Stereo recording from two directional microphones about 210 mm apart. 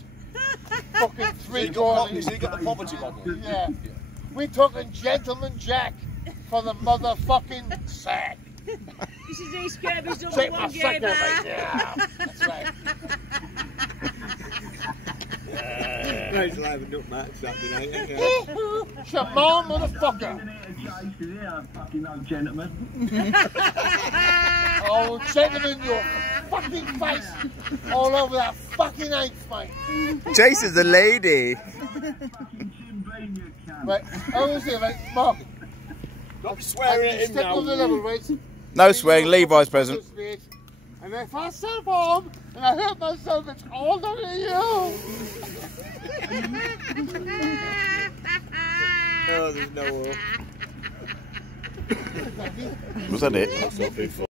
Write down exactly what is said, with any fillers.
Fucking three so goalies. So you got the poverty model. Yeah. yeah. We took in Gentleman Jack for the motherfucking sack. This is these Kirby's number Take one game right now. That's right. Nice livened up match Saturday night. Shaman motherfucker. Fucking old gentleman. Oh, gentleman, your fucking face all over that fucking eighth, mate. Chase is a lady. Right, I was here, mate. Mark. Don't be swearing at him now. On the level, right? No swearing, Levi's present. And if I step home and I hurt myself, it's all down to you. Oh, there's no hope. Was that it?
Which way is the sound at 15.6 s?
5° left (ahead or behind).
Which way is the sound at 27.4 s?
45° right (ahead or behind).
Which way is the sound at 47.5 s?
45° right (ahead or behind).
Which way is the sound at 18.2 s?
Centre (ahead or behind).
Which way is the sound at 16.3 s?
60° left (ahead or behind).